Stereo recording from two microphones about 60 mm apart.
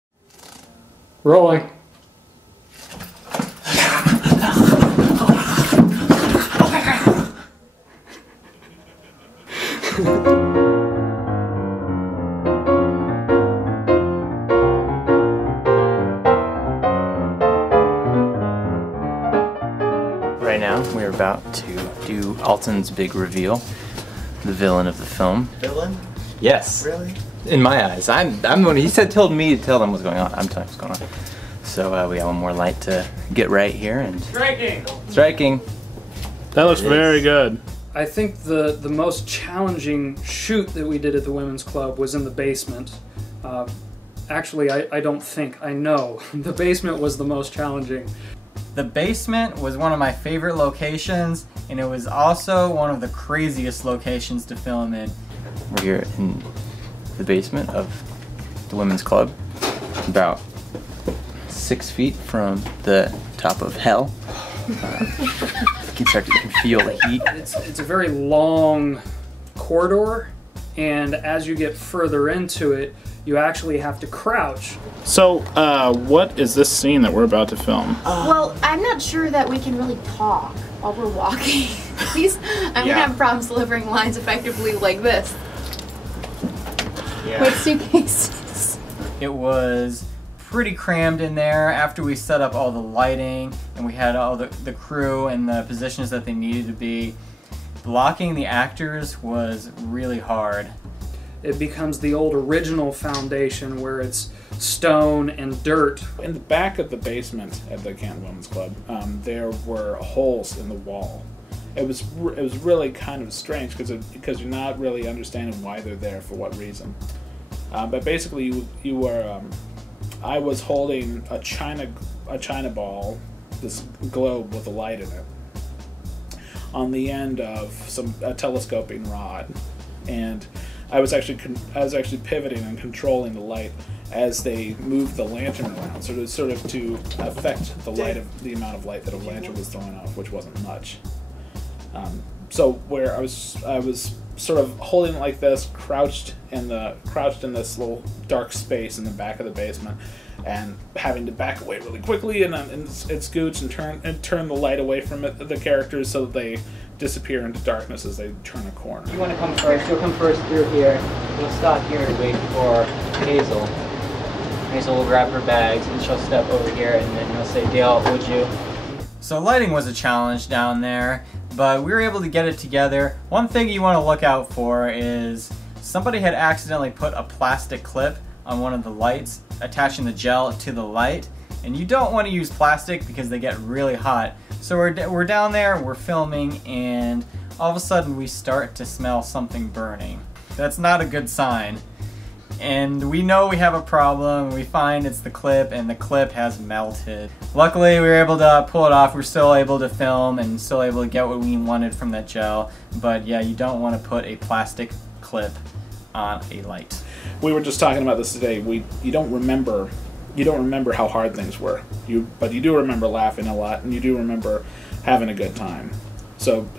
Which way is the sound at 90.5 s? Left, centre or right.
Centre.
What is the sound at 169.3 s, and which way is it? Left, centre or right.
Speech, centre.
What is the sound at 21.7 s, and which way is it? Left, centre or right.
Speech, centre.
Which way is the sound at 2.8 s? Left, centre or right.
Centre.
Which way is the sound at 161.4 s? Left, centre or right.
Centre.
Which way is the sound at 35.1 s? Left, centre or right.
Centre.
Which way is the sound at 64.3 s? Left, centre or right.
Right.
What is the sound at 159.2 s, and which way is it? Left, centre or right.
Speech, centre.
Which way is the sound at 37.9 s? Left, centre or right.
Centre.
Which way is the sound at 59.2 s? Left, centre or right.
Right.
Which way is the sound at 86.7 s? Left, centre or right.
Centre.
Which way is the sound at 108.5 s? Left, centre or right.
Centre.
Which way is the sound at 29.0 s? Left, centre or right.
Centre.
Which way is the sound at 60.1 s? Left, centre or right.
Centre.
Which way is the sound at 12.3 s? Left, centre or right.
Centre.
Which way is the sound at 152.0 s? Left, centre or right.
Centre.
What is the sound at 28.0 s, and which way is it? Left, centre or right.
Speech, right.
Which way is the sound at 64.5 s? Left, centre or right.
Centre.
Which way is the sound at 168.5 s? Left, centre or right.
Centre.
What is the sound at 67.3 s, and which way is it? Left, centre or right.
A woman's voice, centre.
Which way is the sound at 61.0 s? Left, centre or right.
Centre.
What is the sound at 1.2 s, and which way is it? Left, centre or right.
Speech, centre.